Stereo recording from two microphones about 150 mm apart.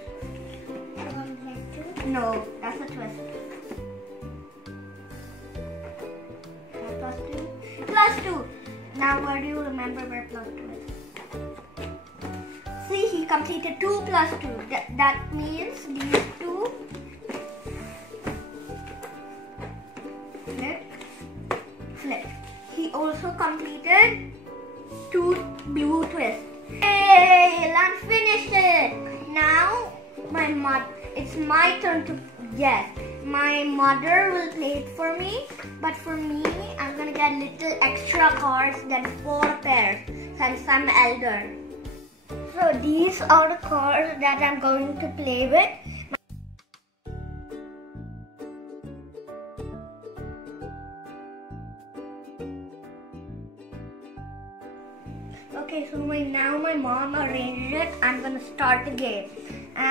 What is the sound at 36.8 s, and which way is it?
A child's voice, 15° right (ahead or behind).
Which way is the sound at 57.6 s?
20° right (ahead or behind).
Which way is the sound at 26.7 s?
10° right (ahead or behind).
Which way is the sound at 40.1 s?
20° right (ahead or behind).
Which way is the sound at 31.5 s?
20° right (ahead or behind).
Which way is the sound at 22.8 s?
20° right (ahead or behind).